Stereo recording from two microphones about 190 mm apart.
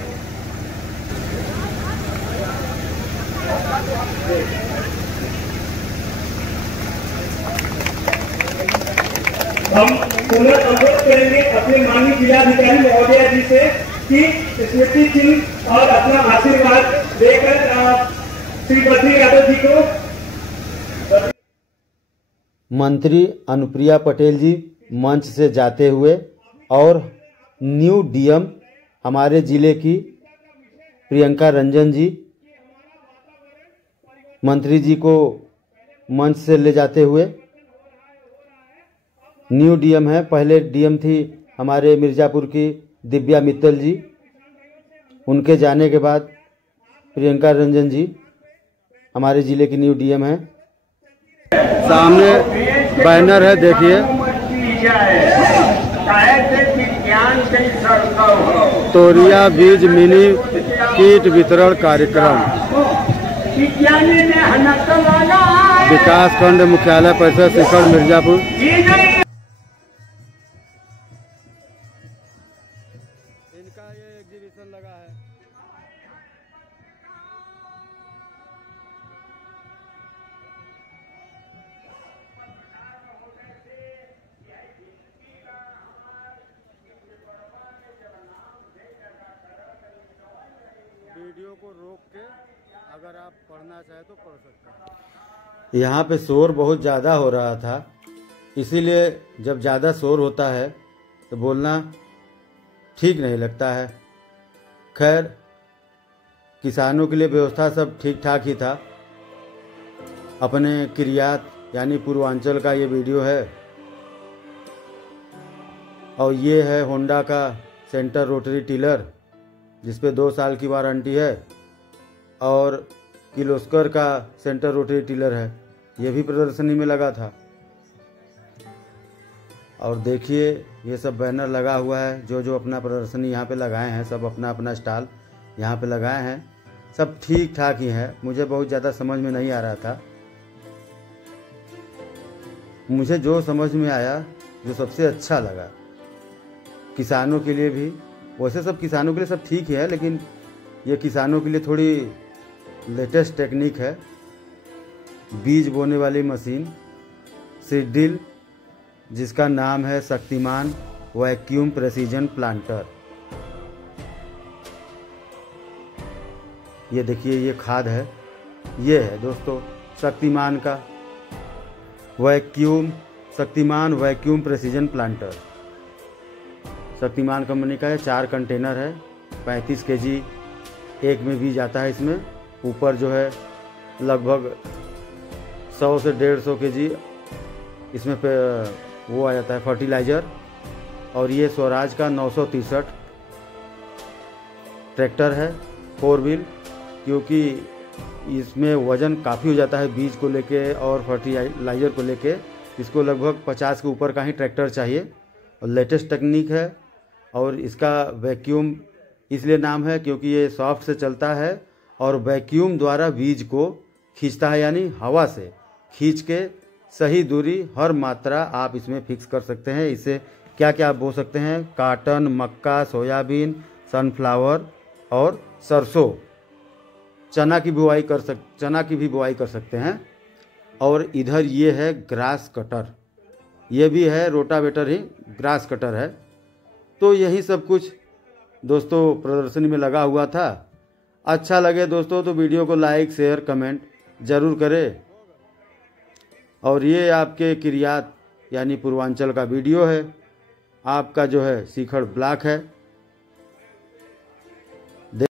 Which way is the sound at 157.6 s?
15° left (ahead or behind).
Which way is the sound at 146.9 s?
15° left (ahead or behind).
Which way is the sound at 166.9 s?
15° left (ahead or behind).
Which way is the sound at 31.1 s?
Centre (ahead or behind).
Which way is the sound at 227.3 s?
5° left (ahead or behind).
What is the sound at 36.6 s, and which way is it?
A man's voice, 20° left (ahead or behind).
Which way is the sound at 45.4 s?
Centre (ahead or behind).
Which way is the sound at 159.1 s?
15° left (ahead or behind).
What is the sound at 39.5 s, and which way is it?
A man's voice, centre (ahead or behind).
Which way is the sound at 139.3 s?
15° left (ahead or behind).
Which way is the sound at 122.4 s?
20° left (ahead or behind).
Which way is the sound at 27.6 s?
20° left (ahead or behind).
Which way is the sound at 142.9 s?
15° left (ahead or behind).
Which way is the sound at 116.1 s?
25° left (ahead or behind).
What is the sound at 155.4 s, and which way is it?
A man's voice, 20° left (ahead or behind).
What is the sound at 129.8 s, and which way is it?
Speech, 20° left (ahead or behind).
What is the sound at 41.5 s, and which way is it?
A man's voice, centre (ahead or behind).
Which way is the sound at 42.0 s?
20° left (ahead or behind).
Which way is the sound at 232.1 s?
Centre (ahead or behind).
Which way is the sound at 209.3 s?
10° left (ahead or behind).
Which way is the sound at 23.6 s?
20° left (ahead or behind).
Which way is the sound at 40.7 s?
20° left (ahead or behind).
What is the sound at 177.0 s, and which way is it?
A man's voice, 10° left (ahead or behind).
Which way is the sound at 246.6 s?
5° right (ahead or behind).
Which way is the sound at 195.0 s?
5° left (ahead or behind).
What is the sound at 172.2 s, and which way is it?
A man's voice, 10° left (ahead or behind).